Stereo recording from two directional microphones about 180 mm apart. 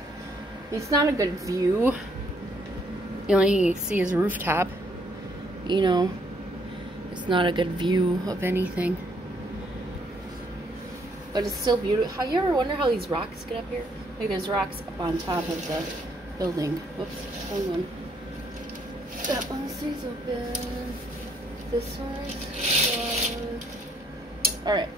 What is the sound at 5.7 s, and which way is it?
Speech, 25° right (ahead or behind).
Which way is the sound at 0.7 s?
15° right (ahead or behind).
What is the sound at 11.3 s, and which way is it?
Speech, 20° right (ahead or behind).